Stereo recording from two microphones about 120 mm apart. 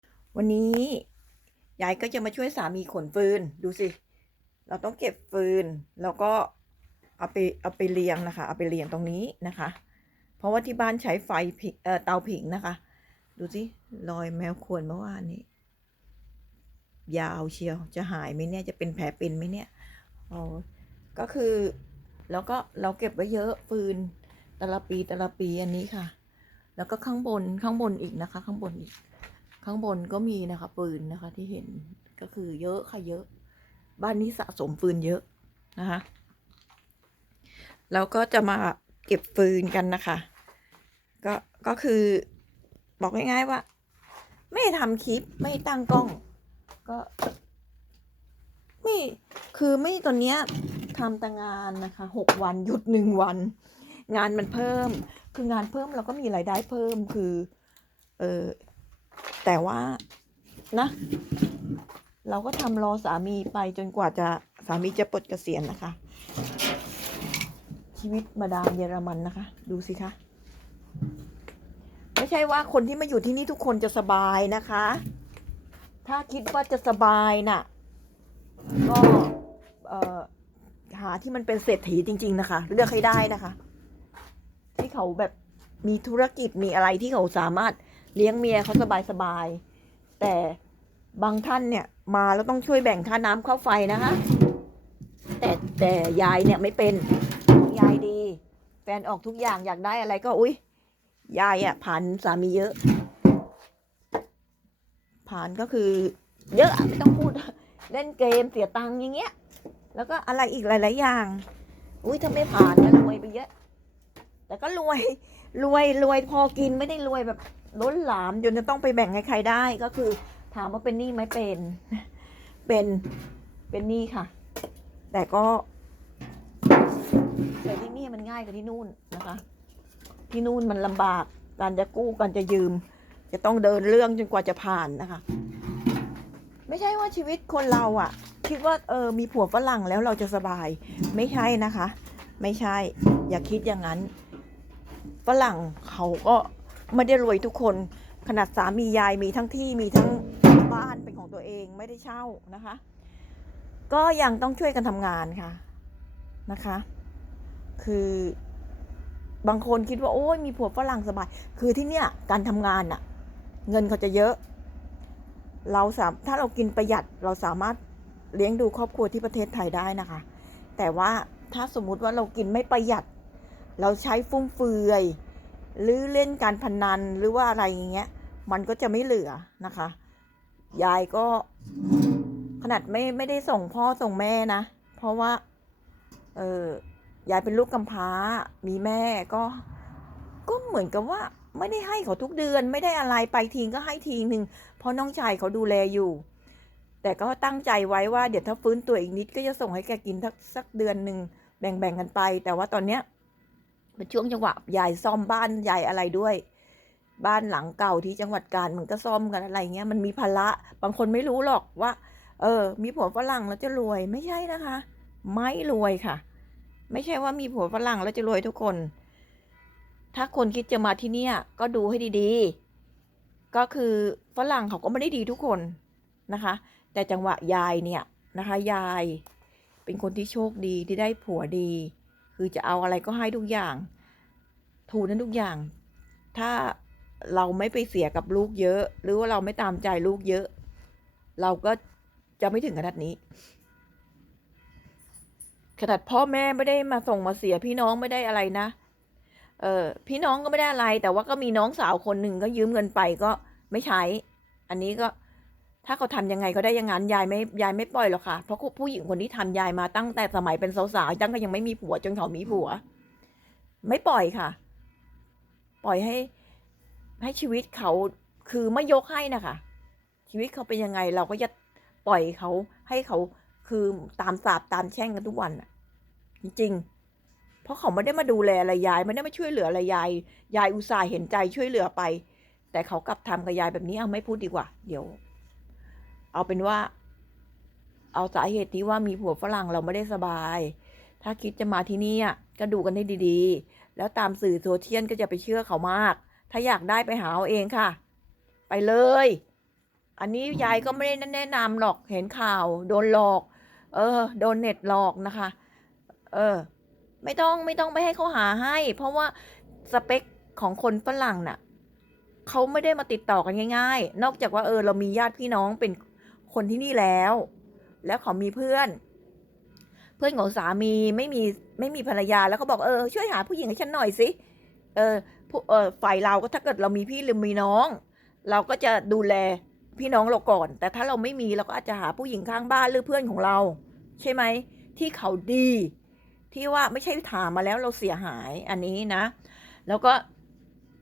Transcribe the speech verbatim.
วันนี้ยายก็จะมาช่วยสามีขนฟืนดูสิเราต้องเก็บฟืนแล้วก็เอาไปเอาไปเรียงนะคะเอาไปเรียงตรงนี้นะคะเพราะว่าที่บ้านใช้ไฟผิงเอ่อเตาผิงนะคะดูสิรอยแมวข่วนเมื่อวานนี้ยาวเชียวจะหายไหมเนี่ยจะเป็นแผลเป็นไหมเนี่ยอ๋อก็คือแล้วก็เราเก็บไว้เยอะฟืนแต่ละปีแต่ละปีอันนี้ค่ะแล้วก็ข้างบนข้างบนอีกนะคะข้างบนอีกข้างบนก็มีนะคะฟืนนะคะที่เห็นก็คือเยอะค่ะเยอะบ้านนี้สะสมฟืนเยอะนะคะแล้วก็จะมาเก็บฟืนกันนะคะก็ก็คือบอกง่ายๆว่าไม่ทำคลิปไม่ตั้งกล้องก็ไม่คือไม่ตอนเนี้ยทำแต่งานนะคะหกวันหยุดหนึ่งวันงานมันเพิ่มคืองานเพิ่มเราก็มีรายได้เพิ่มคือเออแต่ว่านะเราก็ทำรอสามีไปจนกว่าจะสามีจะปลดเกษียณนะคะชีวิตมาดามเยอรมันนะคะดูสิคะไม่ใช่ว่าคนที่มาอยู่ที่นี่ทุกคนจะสบายนะคะถ้าคิดว่าจะสบายน่ะก็เอ่อหาที่มันเป็นเศรษฐีจริงๆนะคะเลือกให้ได้นะคะที่เขาแบบมีธุรกิจมีอะไรที่เขาสามารถเลี้ยงเมียเขาสบายๆแต่บางท่านเนี่ยมาแล้วต้องช่วยแบ่งค่าน้ำค่าไฟนะคะแต่แต่ยายเนี่ยไม่เป็นยายดีแฟนออกทุกอย่างอยากได้อะไรก็อุ๊ยยายอ่ะผ่านสามีเยอะผ่านก็คือเยอะไม่ต้องพูดเล่นเกมเสียตังค์อย่างเงี้ยแล้วก็อะไรอีกหลายๆอย่างอุ๊ยถ้าไม่ผ่านก็รวยไปเยอะแต่ก็รวยรวยรวยพอกินไม่ได้รวยแบบล้นหลามจนจะต้องไปแบ่งให้ใครได้ก็คือถามว่าเป็นหนี้ไหมเป็นเป็นเป็นหนี้ค่ะแต่ก็แต่ที่นี่มันง่ายกว่าที่นู่นนะคะที่นู่นมันลำบากการจะกู้การจะยืมจะต้องเดินเรื่องจนกว่าจะผ่านนะคะไม่ใช่ว่าชีวิตคนเราอ่ะคิดว่าเออมีผัวฝรั่งแล้วเราจะสบายไม่ใช่นะคะไม่ใช่อย่าคิดอย่างนั้นฝรั่งเขาก็ไม่ได้รวยทุกคนขนาดสามียายมีทั้งที่มีทั้งบ้านเป็นของตัวเองไม่ได้เช่านะคะก็ยังต้องช่วยกันทำงานค่ะนะคะคือบางคนคิดว่าโอ้ยมีผัวฝรั่งสบายคือที่เนี่ยการทำงานน่ะเงินเขาจะเยอะเราสามถ้าเรากินประหยัดเราสามารถเลี้ยงดูครอบครัวที่ประเทศไทยได้นะคะแต่ว่าถ้าสมมุติว่าเรากินไม่ประหยัดเราใช้ฟุ่มเฟือยหรือเล่นการพนันหรือว่าอะไรอย่างเงี้ยมันก็จะไม่เหลือนะคะ ยายก็ขนาดไม่ไม่ได้ส่งพ่อส่งแม่นะเพราะว่าเออยายเป็นลูกกำพร้ามีแม่ก็ก็เหมือนกับว่าไม่ได้ให้เขาทุกเดือนไม่ได้อะไรไปทิ้งก็ให้ทีหนึ่งเพราะน้องชายเขาดูแลอยู่แต่ก็ตั้งใจไว้ว่าเดี๋ยวถ้าฟื้นตัวอีกนิดก็จะส่งให้แกกินสักสักเดือนหนึ่งแบ่งๆกันไปแต่ว่าตอนเนี้ยเป็นช่วงจังหวะยายซ่อมบ้านยายอะไรด้วยบ้านหลังเก่าที่จังหวัดกาญมันก็ซ่อมกันอะไรเงี้ยมันมีภาระบางคนไม่รู้หรอกว่าเออมีผัวฝรั่งแล้วจะรวยไม่ใช่นะคะไม่รวยค่ะไม่ใช่ว่ามีผัวฝรั่งแล้วจะรวยทุกคนถ้าคนคิดจะมาที่เนี่ยก็ดูให้ดีๆก็คือฝรั่งเขาก็ไม่ได้ดีทุกคนนะคะแต่จังหวะยายเนี่ยนะคะยายเป็นคนที่โชคดีที่ได้ผัวดีคือจะเอาอะไรก็ให้ทุกอย่างถูกนั้นทุกอย่างถ้าเราไม่ไปเสียกับลูกเยอะหรือว่าเราไม่ตามใจลูกเยอะเราก็จะไม่ถึงขนาดนี้ขนาดพ่อแม่ไม่ได้มาส่งมาเสียพี่น้องไม่ได้อะไรนะเออพี่น้องก็ไม่ได้อะไรแต่ว่าก็มีน้องสาวคนหนึ่งก็ยืมเงินไปก็ไม่ใช้อันนี้ก็ถ้าเขาทำยังไงเขาได้ยังงั้นยายไม่ยายไม่ปล่อยหรอกค่ะเพราะผู้หญิงคนที่ทำยายมาตั้งแต่สมัยเป็นสาวๆตั้งก็ยังไม่มีผัวจนเขามีผัวไม่ปล่อยค่ะปล่อยให้ให้ชีวิตเขาคือไม่ยกให้นะคะชีวิตเขาเป็นยังไงเราก็จะปล่อยเขาให้เขาคือตามสาบตามแช่งกันทุกวันอะจริงๆเพราะเขาไม่ได้มาดูแลอะไรยายไม่ได้มาช่วยเหลืออะไรยายยายอุตส่าห์เห็นใจช่วยเหลือไปแต่เขากลับทำกับยายแบบนี้เอาไม่พูดดีกว่าเดี๋ยวเอาเป็นว่าเอาสาเหตุที่ว่ามีผัวฝรั่งเราไม่ได้สบายถ้าคิดจะมาที่นี่ก็ดูกันให้ดีๆแล้วตามสื่อโซเชียลก็จะไปเชื่อเขามากถ้าอยากได้ไปหาเอาเองค่ะไปเลยอันนี้ยายก็ไม่ได้แนะนำหรอกเห็นข่าวโดนหลอกเออโดนเน็ตหลอกนะคะเออไม่ต้องไม่ต้องไปให้เขาหาให้เพราะว่าสเปคของคนฝรั่งน่ะเขาไม่ได้มาติดต่อกันง่ายๆนอกจากว่าเออเรามีญาติพี่น้องเป็นคนที่นี่แล้วแล้วเขามีเพื่อนเพื่อนของสามีไม่มีไม่มีภรรยาแล้วเขาบอกเออช่วยหาผู้หญิงให้ฉันหน่อยสิเออผู้เออฝ่ายเราก็ถ้าเกิดเรามีพี่หรือมีน้องเราก็จะดูแลพี่น้องเราก่อนแต่ถ้าเราไม่มีเราก็อาจจะหาผู้หญิงข้างบ้านหรือเพื่อนของเราใช่ไหมที่เขาดีที่ว่าไม่ใช่ถามมาแล้วเราเสียหายอันนี้นะแล้วก็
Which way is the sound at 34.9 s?
15° right (ahead or behind).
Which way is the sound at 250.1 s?
10° left (ahead or behind).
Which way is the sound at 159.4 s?
20° left (ahead or behind).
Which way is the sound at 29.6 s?
40° right (ahead or behind).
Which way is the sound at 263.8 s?
15° left (ahead or behind).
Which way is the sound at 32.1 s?
55° right (ahead or behind).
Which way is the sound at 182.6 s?
25° left (ahead or behind).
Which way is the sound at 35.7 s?
5° left (ahead or behind).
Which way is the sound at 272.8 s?
20° left (ahead or behind).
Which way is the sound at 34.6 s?
Centre (ahead or behind).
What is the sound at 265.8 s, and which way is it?
A woman's voice, 15° left (ahead or behind).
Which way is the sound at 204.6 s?
20° left (ahead or behind).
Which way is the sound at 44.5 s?
20° left (ahead or behind).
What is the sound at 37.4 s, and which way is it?
Speech, centre (ahead or behind).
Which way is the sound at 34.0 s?
20° right (ahead or behind).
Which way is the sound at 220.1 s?
10° left (ahead or behind).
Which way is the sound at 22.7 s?
15° right (ahead or behind).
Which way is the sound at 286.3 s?
5° left (ahead or behind).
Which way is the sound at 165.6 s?
20° left (ahead or behind).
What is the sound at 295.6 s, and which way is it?
A woman's voice, 15° left (ahead or behind).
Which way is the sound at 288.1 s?
10° left (ahead or behind).